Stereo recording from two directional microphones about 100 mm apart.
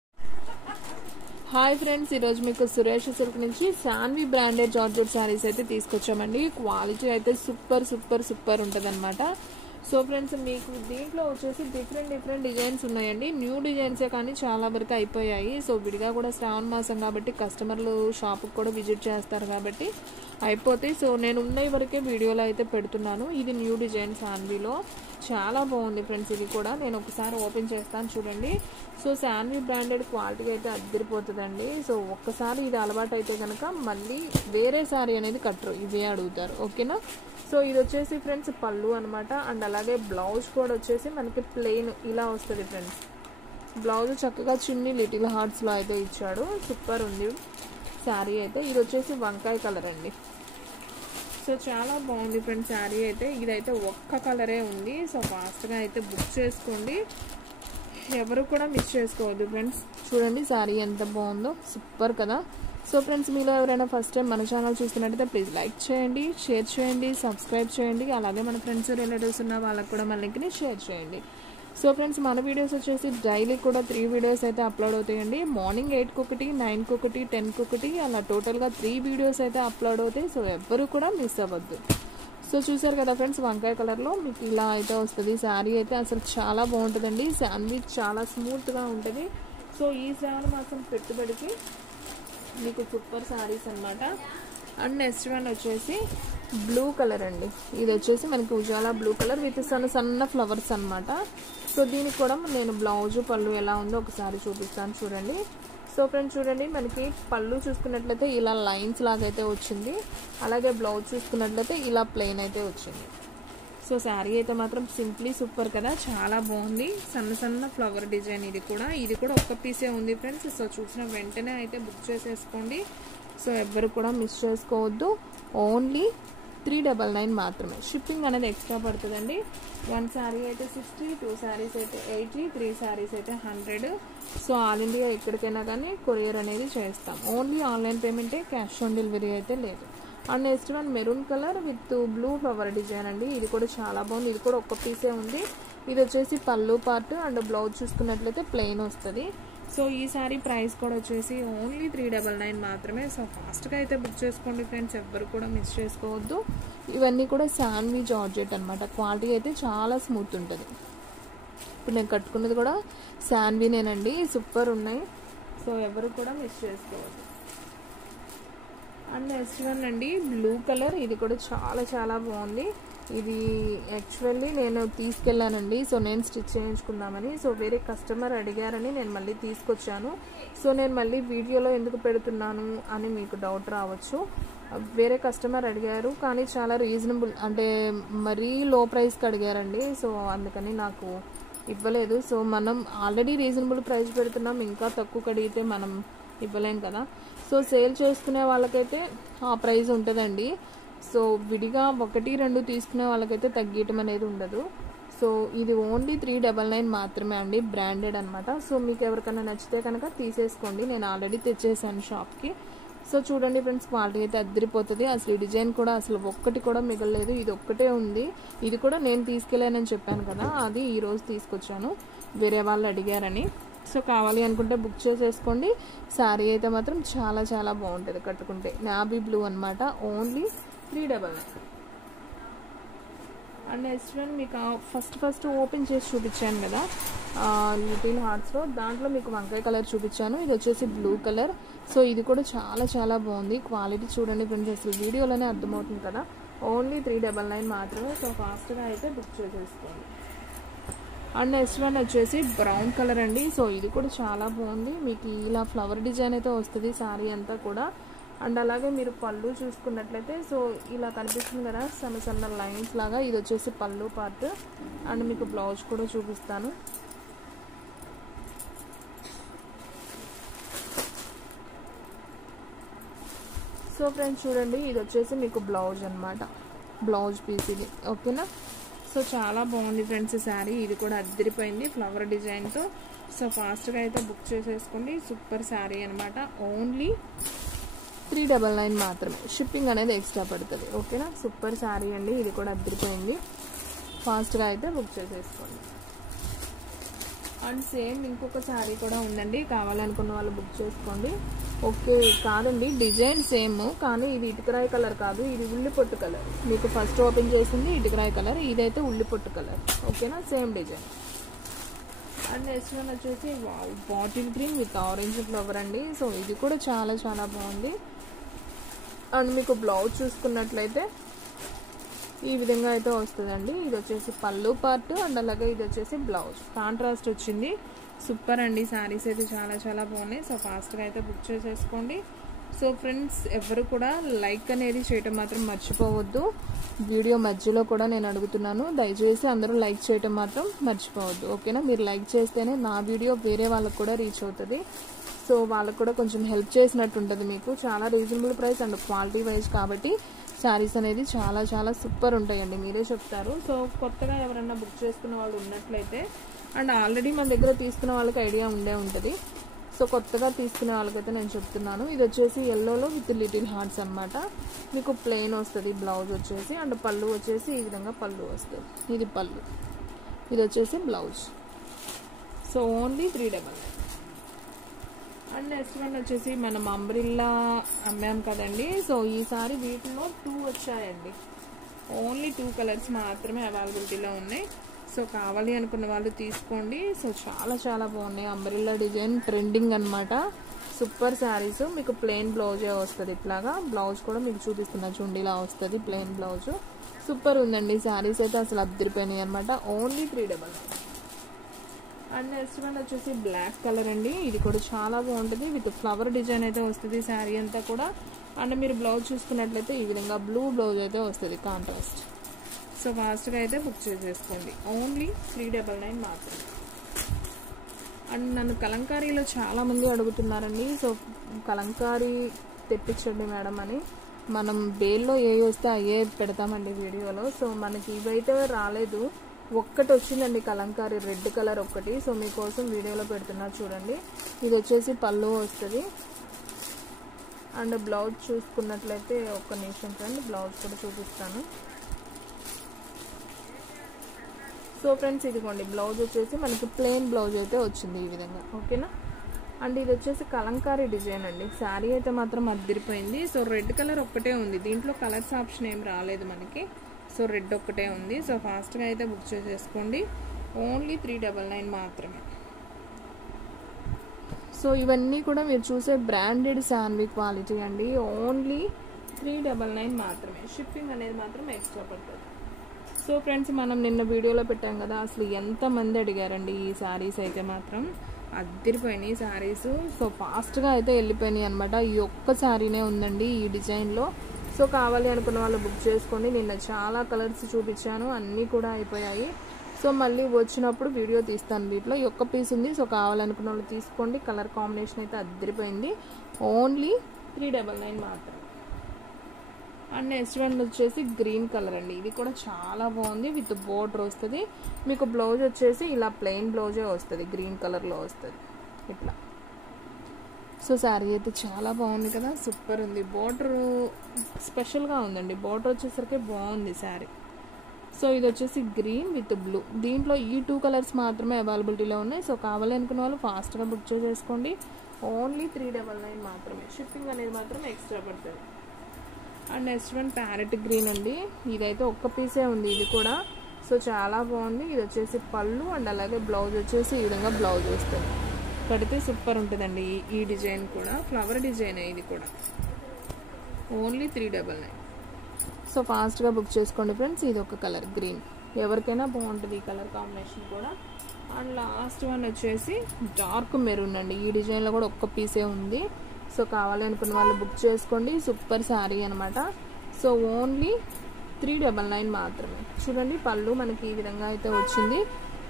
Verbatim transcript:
Hi friends, ఈరోజు మీకు Suresh silk నుంచి శాన్వి బ్రాండెడ్ జార్జెట్ శారీస్ అయితే తీసుకొచ్చామండి. క్వాలిటీ అయితే సూపర్ సూపర్ సూపర్ ఉంటుంది అనమాట. సో ఫ్రెండ్స్, మీకు దీంట్లో వచ్చేసి డిఫరెంట్ డిఫరెంట్ డిజైన్స్ ఉన్నాయండి. న్యూ డిజైన్సే కానీ చాలా వరకు అయిపోయాయి. సో విడిగా కూడా శ్రావణ మాసం కాబట్టి కస్టమర్లు షాప్కి కూడా విజిట్ చేస్తారు కాబట్టి అయిపోతాయి. సో నేను ఉన్న వరకే వీడియోలో అయితే పెడుతున్నాను. ఇది న్యూ డిజైన్ శాన్విలో చాలా బాగుంది ఫ్రెండ్స్. ఇది కూడా నేను ఒకసారి ఓపెన్ చేస్తాను చూడండి. సో శాన్వి బ్రాండెడ్ క్వాలిటీ అయితే అద్దరిపోతుందండి. సో ఒక్కసారి ఇది అలవాటు అయితే కనుక మళ్ళీ వేరే శారీ అనేది కట్టరు, ఇవే అడుగుతారు. ఓకేనా? సో ఇది వచ్చేసి ఫ్రెండ్స్ పళ్ళు అనమాట. అండ్ అలాగే బ్లౌజ్ కూడా వచ్చేసి మనకి ప్లెయిన్ ఇలా వస్తుంది ఫ్రెండ్స్. బ్లౌజ్ చక్కగా చిన్ని లిటిల్ హార్ట్స్లో అయితే ఇచ్చాడు. సూపర్ ఉంది శారీ అయితే. ఇది వచ్చేసి వంకాయ కలర్ అండి. సో చాలా బాగుంది ఫ్రెండ్స్ శారీ అయితే. ఇదైతే ఒక్క కలరే ఉంది. సో ఫాస్ట్గా అయితే బుక్ చేసుకోండి, ఎవరు కూడా మిస్ చేసుకోవద్దు ఫ్రెండ్స్. చూడండి శారీ ఎంత బాగుందో, సూపర్ కదా. సో ఫ్రెండ్స్, మీలో ఎవరైనా ఫస్ట్ టైం మన ఛానల్ చూస్తున్నట్టయితే ప్లీజ్ లైక్ చేయండి, షేర్ చేయండి, సబ్స్క్రైబ్ చేయండి. అలాగే మన ఫ్రెండ్స్ రిలేటివ్స్ ఉన్న వాళ్ళకి కూడా మన లింక్ని షేర్ చేయండి. సో ఫ్రెండ్స్, మన వీడియోస్ వచ్చేసి డైలీ కూడా త్రీ వీడియోస్ అయితే అప్లోడ్ అవుతాయండి. మార్నింగ్ ఎయిట్కి ఒకటి, నైన్కి ఒకటి, టెన్కి ఒకటి, అలా టోటల్గా త్రీ వీడియోస్ అయితే అప్లోడ్ అవుతాయి. సో ఎవ్వరు కూడా మిస్ అవ్వద్దు. సో చూసారు కదా ఫ్రెండ్స్, వంకాయ కలర్లో మీకు ఇలా అయితే వస్తుంది శారీ అయితే. అసలు చాలా బాగుంటుందండి. శారీ చాలా స్మూత్గా ఉంటుంది. సో ఈ శ్రావణ మాసం పెట్టుబడికి మీకు సూపర్ శారీస్ అనమాట. అండ్ నెక్స్ట్ వన్ వచ్చేసి బ్లూ కలర్ అండి. ఇది వచ్చేసి మనకి ఉజాలా బ్లూ కలర్ విత్ సన్న సన్న ఫ్లవర్స్ అనమాట. సో దీనికి కూడా నేను బ్లౌజ్ పళ్ళు ఎలా ఉందో ఒకసారి చూపిస్తాను చూడండి. సో ఫ్రెండ్స్ చూడండి, మనకి పళ్ళు చూసుకున్నట్లయితే ఇలా లైన్స్ లాగైతే వచ్చింది. అలాగే బ్లౌజ్ చూసుకున్నట్లయితే ఇలా ప్లెయిన్ అయితే వచ్చింది. సో శారీ అయితే మాత్రం సింప్లీ సూపర్ కదా, చాలా బాగుంది. సన్న సన్న ఫ్లవర్ డిజైన్. ఇది కూడా ఇది కూడా ఒక్క పీసే ఉంది ఫ్రెండ్స్. సో చూసిన వెంటనే అయితే బుక్ చేసేసుకోండి. సో ఎవ్వరు కూడా మిస్ చేసుకోవద్దు. ఓన్లీ త్రీ డబల్ నైన్ మాత్రమే. షిప్పింగ్ అనేది ఎక్స్ట్రా పడుతుందండి. వన్ శారీ అయితే సిక్స్టీ, టూ శారీస్ అయితే ఎయిటీ, త్రీ శారీస్ అయితే హండ్రెడ్. సో ఆల్ ఇండియా ఎక్కడికైనా కానీ కొరియర్ అనేది చేస్తాం. Only online పేమెంటే, cash on delivery అయితే లేదు. And next one maroon colour with blue flower design అండి. ఇది కూడా చాలా బాగుంది. ఇది కూడా ఒక్క పీసే ఉంది. ఇది వచ్చేసి పళ్ళు పార్ట్ అండ్ బ్లౌజ్ చూసుకున్నట్లయితే ప్లెయిన్ వస్తుంది. సో ఈ సారీ ప్రైస్ కూడా వచ్చేసి ఓన్లీ త్రీ డబల్ నైన్ మాత్రమే. సో ఫాస్ట్గా అయితే బుక్ చేసుకోండి ఫ్రెండ్స్, ఎవ్వరు కూడా మిస్ చేసుకోవద్దు. ఇవన్నీ కూడా శాన్వి జార్జెట్ అనమాట. క్వాలిటీ అయితే చాలా స్మూత్ ఉంటుంది. ఇప్పుడు నేను కట్టుకున్నది కూడా శాన్వినేనండి. సూపర్ ఉన్నాయి. సో ఎవరు కూడా మిస్ చేసుకోవద్దు. అండ్ నెక్స్ట్ వన్ అండి బ్లూ కలర్. ఇది కూడా చాలా చాలా బాగుంది. ఇది యాక్చువల్లీ నేను తీసుకెళ్ళానండి. సో నేను స్టిచ్ చేయించుకుందామని. సో వేరే కస్టమర్ అడిగారని నేను మళ్ళీ తీసుకొచ్చాను. సో నేను మళ్ళీ వీడియోలో ఎందుకు పెడుతున్నాను అని మీకు డౌట్ రావచ్చు. వేరే కస్టమర్ అడిగారు కానీ చాలా రీజనబుల్, అంటే మరీ లో ప్రైస్కి అడిగారండి. సో అందుకని నాకు ఇవ్వలేదు. సో మనం ఆల్రెడీ రీజనబుల్ ప్రైస్ పెడుతున్నాం, ఇంకా తక్కువ అడిగితే మనం ఇవ్వలేం కదా. సో సేల్ చేసుకునే వాళ్ళకైతే ఆ ప్రైస్ ఉంటుందండి. సో విడిగా ఒకటి రెండు తీసుకునే వాళ్ళకైతే తగ్గటం అనేది ఉండదు. సో ఇది ఓన్లీ త్రీ డబల్ నైన్ మాత్రమే అండి, బ్రాండెడ్ అనమాట. సో మీకు ఎవరికైనా నచ్చితే కనుక తీసేసుకోండి. నేను ఆల్రెడీ తెచ్చేసాను షాప్కి. సో చూడండి ఫ్రెండ్స్, క్వాలిటీ అయితే అద్దరిపోతుంది. అసలు ఈ డిజైన్ కూడా అసలు ఒక్కటి కూడా మిగలలేదు. ఇది ఒక్కటే ఉంది. ఇది కూడా నేను తీసుకెళ్ళానని చెప్పాను కదా, అది ఈరోజు తీసుకొచ్చాను, వేరే వాళ్ళు అడిగారని. సో కావాలి అనుకుంటే బుక్ చేసేసుకోండి. శారీ అయితే మాత్రం చాలా చాలా బాగుంటుంది కట్టుకుంటే. నాబీ బ్లూ అనమాట. Only three double nine. And next one మీకు ఫస్ట్ ఫస్ట్ ఓపెన్ చేసి చూపించాను కదా లిటిల్ హార్ట్స్లో, దాంట్లో మీకు వంకాయ కలర్ చూపించాను. ఇది వచ్చేసి బ్లూ కలర్. సో ఇది కూడా చాలా చాలా బాగుంది. క్వాలిటీ చూడండి ఫ్రెండ్స్, అసలు వీడియోలోనే అర్థమవుతుంది కదా. ఓన్లీ త్రీ డబల్ నైన్ మాత్రమే. సో ఫాస్ట్గా అయితే బుక్ చేసేసుకోండి. అండ్ నెక్స్ట్ వన్ వచ్చేసి బ్రౌన్ కలర్ అండి. సో ఇది కూడా చాలా బాగుంది. మీకు ఇలా ఫ్లవర్ డిజైన్ అయితే వస్తుంది శారీ అంతా కూడా. అండ్ అలాగే మీరు పళ్ళు చూసుకున్నట్లయితే సో ఇలా కనిపిస్తుంది కదా సన్న సన్న లైన్స్ లాగా. ఇది వచ్చేసి పళ్ళు పార్ట్. అండ్ మీకు బ్లౌజ్ కూడా చూపిస్తాను. సో ఫ్రెండ్స్ చూడండి, ఇది వచ్చేసి మీకు బ్లౌజ్ అనమాట, బ్లౌజ్ పీస్ ఇది. ఓకేనా? సో చాలా బాగుంది ఫ్రెండ్స్ శారీ. ఇది కూడా అద్దరిపోయింది ఫ్లవర్ డిజైన్తో. సో ఫాస్ట్గా అయితే బుక్ చేసేసుకోండి. సూపర్ శారీ అనమాట. ఓన్లీ త్రీ డబల్ నైన్ మాత్రమే. షిప్పింగ్ అనేది ఎక్స్ట్రా పడుతుంది. ఓకేనా? సూపర్ శారీ అండి. ఇది కూడా అద్దరిపోయింది. ఫాస్ట్గా అయితే బుక్ చేసేసుకోండి. అండ్ సేమ్ ఇంకొక శారీ కూడా ఉందండి, కావాలనుకున్న వాళ్ళు బుక్ చేసుకోండి. ఓకే కాదండి, డిజైన్ సేమ్ కానీ ఇది ఇటుకరాయి కలర్ కాదు, ఇది ఉల్లి పొట్టు కలర్. మీకు ఫస్ట్ ఓపెన్ చేసింది ఇటుకరాయి కలర్, ఇదైతే ఉల్లి పొట్టు కలర్. ఓకేనా, same design. And next one వచ్చేసి bottle green with orange flower అండి. సో ఇది కూడా చాలా చాలా బాగుంది. అండ్ మీకు బ్లౌజ్ చూసుకున్నట్లయితే ఈ విధంగా అయితే వస్తుందండి. ఇది వచ్చేసి పళ్ళు పార్ట్ అండ్ అలాగే ఇది వచ్చేసి బ్లౌజ్ కాంట్రాస్ట్ వచ్చింది. సూపర్ అండి, శారీస్ అయితే చాలా చాలా బాగున్నాయి. సో ఫాస్ట్గా అయితే బుక్ చేసేసుకోండి. సో ఫ్రెండ్స్ ఎవరు కూడా లైక్ అనేది చేయటం మాత్రం మర్చిపోవద్దు. వీడియో మధ్యలో కూడా నేను అడుగుతున్నాను, దయచేసి అందరూ లైక్ చేయటం మాత్రం మర్చిపోవద్దు. ఓకేనా, మీరు లైక్ చేస్తేనే నా వీడియో వేరే వాళ్ళకు కూడా రీచ్ అవుతుంది. సో వాళ్ళకు కూడా కొంచెం హెల్ప్ చేసినట్టు ఉంటుంది మీకు. చాలా reasonable price and quality wise కాబట్టి శారీస్ అనేది చాలా చాలా సూపర్ ఉంటాయండి, మీరే చెప్తారు. సో కొత్తగా ఎవరైనా బుక్ చేసుకున్న వాళ్ళు ఉన్నట్లయితే అండ్ ఆల్రెడీ మన దగ్గర తీసుకున్న వాళ్ళకి ఐడియా ఉండే ఉంటుంది. సో కొత్తగా తీసుకునే వాళ్ళకైతే నేను చెప్తున్నాను. ఇది వచ్చేసి ఎల్లోలో విత్ లిటిల్ హార్ట్స్ అనమాట. మీకు ప్లెయిన్ వస్తుంది బ్లౌజ్ వచ్చేసి, అండ్ పళ్ళు వచ్చేసి ఈ విధంగా పళ్ళు వస్తుంది. ఇది పళ్ళు, ఇది వచ్చేసి blouse. So only three double nine. And next one వచ్చేసి మనం అంబ్రిల్లా అమ్మాం కదండి. సో ఈసారి వీటిలో టూ వచ్చాయండి, ఓన్లీ టూ కలర్స్ మాత్రమే అవైలబిలిటీలో ఉన్నాయి. సో కావాలి అనుకున్న వాళ్ళు తీసుకోండి. సో చాలా చాలా బాగున్నాయి. అంబ్రిల్లా డిజైన్ ట్రెండింగ్ అనమాట. సూపర్ శారీస్. మీకు ప్లెయిన్ బ్లౌజే వస్తుంది ఇట్లాగా. బ్లౌజ్ కూడా మీకు చూపిస్తున్నా చూడండి, ఇలా వస్తుంది ప్లెయిన్ బ్లౌజ్. సూపర్ ఉందండి శారీస్ అయితే, అసలు అద్దరిపోయినాయి అనమాట. Only three double nine. And next one వచ్చేసి బ్లాక్ కలర్ అండి. ఇది కూడా చాలా బాగుంటుంది, విత్ ఫ్లవర్ డిజైన్ అయితే వస్తుంది శారీ అంతా కూడా. అండ్ మీరు బ్లౌజ్ చూసుకున్నట్లయితే ఈ విధంగా బ్లూ బ్లౌజ్ అయితే వస్తుంది కాంట్రాస్ట్. సో ఫాస్ట్గా అయితే బుక్ చేసేసుకోండి. ఓన్లీ త్రీ డబల్ నైన్ మాత్రమే. అండ్ నన్ను కలంకారీలో చాలామంది అడుగుతున్నారండి. సో కలంకారీ తెప్పించండి మేడం అని. మనం బేల్లో ఏ వస్తే అయ్యే పెడతామండి వీడియోలో. సో మనకి ఇవైతే రాలేదు, ఒక్కటి వచ్చిందండి కలంకారీ రెడ్ కలర్ ఒక్కటి. సో మీకోసం వీడియోలో పెడుతున్నా చూడండి. ఇది వచ్చేసి పళ్ళు వస్తుంది. అండ్ బ్లౌజ్ చూసుకున్నట్లయితే ఒక్క నిమిషం ఫ్రెండ్, బ్లౌజ్ కూడా చూపిస్తాను. సో ఫ్రెండ్స్ ఇదిగోండి బ్లౌజ్ వచ్చేసి మనకి ప్లెయిన్ బ్లౌజ్ అయితే వచ్చింది ఈ విధంగా. ఓకేనా, అండ్ ఇది వచ్చేసి కలంకారీ డిజైన్ అండి. శారీ అయితే మాత్రం అద్దరిపోయింది. సో రెడ్ కలర్ ఒక్కటే ఉంది, దీంట్లో కలర్స్ ఆప్షన్ ఏం రాలేదు మనకి. సో రెడ్ ఒక్కటే ఉంది. సో ఫాస్ట్గా అయితే బుక్ చేసేసుకోండి. ఓన్లీ త్రీ డబల్ నైన్ మాత్రమే. సో ఇవన్నీ కూడా మీరు చూసే బ్రాండెడ్ శాన్వి క్వాలిటీ అండి. ఓన్లీ త్రీ డబల్ నైన్ మాత్రమే. షిప్పింగ్ అనేది మాత్రం ఎక్స్ట్రా పడుతుంది. సో ఫ్రెండ్స్ మనం నిన్న వీడియోలో పెట్టాం కదా, అసలు ఎంతమంది అడిగారండి ఈ శారీస్ అయితే మాత్రం అద్దరిపోయినాయి శారీస్. సో ఫాస్ట్గా అయితే వెళ్ళిపోయినాయి అనమాట. ఈ ఒక్క శారీనే ఉందండి ఈ డిజైన్లో. సో కావాలి అనుకున్న వాళ్ళు బుక్ చేసుకోండి. నిన్న చాలా కలర్స్ చూపించాను, అన్నీ కూడా అయిపోయాయి. సో మళ్ళీ వచ్చినప్పుడు వీడియో తీస్తాను. వీటిలో ఈ ఒక్క పీస్ ఉంది. సో కావాలనుకున్న వాళ్ళు తీసుకోండి. కలర్ కాంబినేషన్ అయితే అద్దరిపోయింది. ఓన్లీ త్రీ డబల్ నైన్ మాత్రం. అండ్ నెక్స్ట్ వన్ వచ్చేసి గ్రీన్ కలర్ అండి. ఇది కూడా చాలా బాగుంది, విత్ బోర్డర్ వస్తుంది. మీకు బ్లౌజ్ వచ్చేసి ఇలా ప్లెయిన్ బ్లౌజే వస్తుంది, గ్రీన్ కలర్లో వస్తుంది ఇట్లా. సో శారీ అయితే చాలా బాగుంది కదా, సూపర్ ఉంది. బోర్డర్ స్పెషల్గా ఉందండి, బోర్డర్ వచ్చేసరికి బాగుంది శారీ. సో ఇది వచ్చేసి గ్రీన్ విత్ బ్లూ. దీంట్లో ఈ టూ కలర్స్ మాత్రమే అవైలబిలిటీలో ఉన్నాయి. సో కావాలి అనుకున్న వాళ్ళు ఫాస్ట్గా బుక్ చేసేసుకోండి. ఓన్లీ త్రీ డబల్ నైన్ మాత్రమే. షిప్పింగ్ అనేది మాత్రం ఎక్స్ట్రా పడుతుంది. And next one parrot green అండి. ఇదైతే ఒక్క పీసే ఉంది ఇది కూడా. సో చాలా బాగుంది. ఇది వచ్చేసి పళ్ళు అండ్ అలాగే బ్లౌజ్ వచ్చేసి ఈ విధంగా బ్లౌజ్ వస్తుంది. కడితే సూపర్ ఉంటుందండి ఈ డిజైన్ కూడా. ఫ్లవర్ డిజైన్ ఇది కూడా. Only three double nine. So ఫాస్ట్గా బుక్ చేసుకోండి ఫ్రెండ్స్. ఇది ఒక కలర్ గ్రీన్, ఎవరికైనా బాగుంటుంది ఈ కలర్ కాంబినేషన్ కూడా. అండ్ లాస్ట్ వన్ వచ్చేసి డార్క్ మెరూన్ అండి. ఈ డిజైన్లో కూడా ఒక్క పీసే ఉంది. సో కావాలి అనుకున్న వాళ్ళు బుక్ చేసుకోండి. సూపర్ శారీ అనమాట. So only three double nine మాత్రమే. చూడండి పళ్ళు మనకి ఈ విధంగా అయితే వచ్చింది.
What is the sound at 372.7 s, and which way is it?
Speech, 70° right (ahead or behind).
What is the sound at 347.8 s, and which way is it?
Speech, 35° right (ahead or behind).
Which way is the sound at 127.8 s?
35° right (ahead or behind).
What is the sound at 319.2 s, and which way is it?
Speech, 40° right (ahead or behind).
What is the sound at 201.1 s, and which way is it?
A woman's voice, 40° right (ahead or behind).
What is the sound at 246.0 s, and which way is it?
Speech, 30° right (ahead or behind).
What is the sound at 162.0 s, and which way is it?
A woman's voice, 50° right (ahead or behind).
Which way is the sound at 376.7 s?
75° right (ahead or behind).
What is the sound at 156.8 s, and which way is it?
A woman's voice, 45° right (ahead or behind).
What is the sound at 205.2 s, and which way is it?
A woman's voice, 30° right (ahead or behind).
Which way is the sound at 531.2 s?
45° right (ahead or behind).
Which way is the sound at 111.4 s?
45° right (ahead or behind).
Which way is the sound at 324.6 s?
45° right (ahead or behind).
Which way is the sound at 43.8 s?
30° right (ahead or behind).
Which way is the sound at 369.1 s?
50° right (ahead or behind).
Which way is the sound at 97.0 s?
30° right (ahead or behind).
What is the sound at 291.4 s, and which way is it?
Speech, 25° right (ahead or behind).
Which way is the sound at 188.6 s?
40° right (ahead or behind).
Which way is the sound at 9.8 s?
70° right (ahead or behind).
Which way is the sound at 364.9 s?
40° right (ahead or behind).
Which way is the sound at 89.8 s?
90° right.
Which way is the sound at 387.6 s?
40° right (ahead or behind).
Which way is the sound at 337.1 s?
40° right (ahead or behind).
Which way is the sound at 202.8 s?
50° right (ahead or behind).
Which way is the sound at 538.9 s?
65° right (ahead or behind).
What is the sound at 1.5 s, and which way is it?
A woman's voice, 60° right (ahead or behind).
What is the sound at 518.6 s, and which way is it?
Speech, 70° right (ahead or behind).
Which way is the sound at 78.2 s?
70° right (ahead or behind).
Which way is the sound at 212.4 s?
65° right (ahead or behind).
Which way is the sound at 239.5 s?
45° right (ahead or behind).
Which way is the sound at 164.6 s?
35° right (ahead or behind).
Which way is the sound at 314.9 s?
55° right (ahead or behind).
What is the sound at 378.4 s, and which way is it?
Speech, 85° right.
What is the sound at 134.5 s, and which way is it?
Speech, 65° right (ahead or behind).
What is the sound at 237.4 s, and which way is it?
Speech, 40° right (ahead or behind).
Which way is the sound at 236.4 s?
90° right.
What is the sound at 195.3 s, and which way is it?
Speech, 60° right (ahead or behind).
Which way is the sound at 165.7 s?
85° right.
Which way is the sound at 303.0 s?
55° right (ahead or behind).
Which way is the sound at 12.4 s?
60° right (ahead or behind).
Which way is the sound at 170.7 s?
80° right.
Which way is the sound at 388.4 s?
55° right (ahead or behind).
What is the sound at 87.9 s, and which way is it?
Speech, 35° right (ahead or behind).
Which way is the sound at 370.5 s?
45° right (ahead or behind).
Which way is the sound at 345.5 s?
35° right (ahead or behind).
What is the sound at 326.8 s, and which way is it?
Speech, 60° right (ahead or behind).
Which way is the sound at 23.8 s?
60° right (ahead or behind).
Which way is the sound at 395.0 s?
50° right (ahead or behind).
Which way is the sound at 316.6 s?
50° right (ahead or behind).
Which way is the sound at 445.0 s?
20° right (ahead or behind).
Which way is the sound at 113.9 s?
80° right.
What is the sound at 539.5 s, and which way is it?
Speech, 90° right.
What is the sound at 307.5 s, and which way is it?
Speech, 55° right (ahead or behind).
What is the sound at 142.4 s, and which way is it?
A woman's voice, 35° right (ahead or behind).